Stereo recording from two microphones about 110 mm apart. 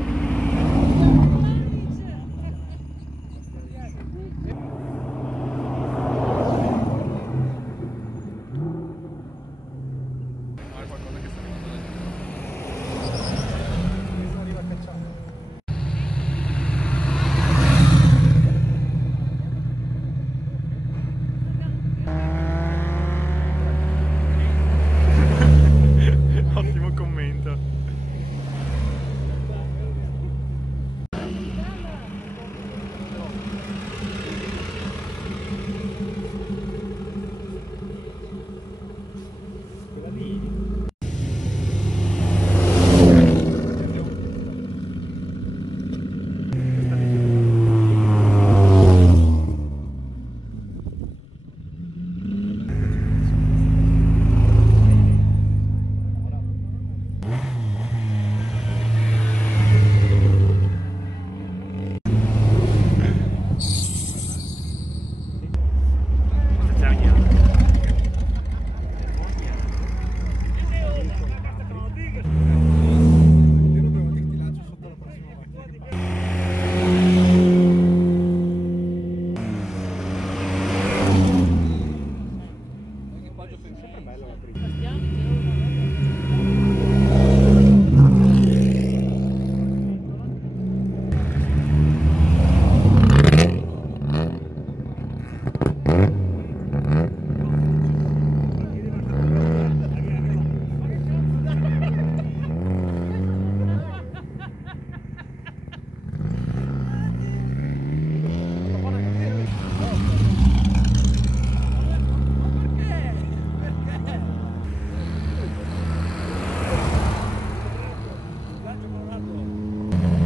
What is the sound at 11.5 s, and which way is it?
Vehicle, 5° left (ahead or behind).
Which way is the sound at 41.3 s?
5° left (ahead or behind).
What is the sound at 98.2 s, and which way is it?
Roaring cats, 40° left (ahead or behind).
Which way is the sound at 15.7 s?
10° left (ahead or behind).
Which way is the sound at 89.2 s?
35° left (ahead or behind).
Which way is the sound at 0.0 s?
5° left (ahead or behind).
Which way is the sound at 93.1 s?
5° left (ahead or behind).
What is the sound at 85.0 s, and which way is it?
Vehicle, 15° left (ahead or behind).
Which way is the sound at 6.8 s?
35° left (ahead or behind).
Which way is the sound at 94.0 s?
25° left (ahead or behind).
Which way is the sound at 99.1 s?
50° left (ahead or behind).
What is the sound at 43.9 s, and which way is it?
Vehicle, 50° left (ahead or behind).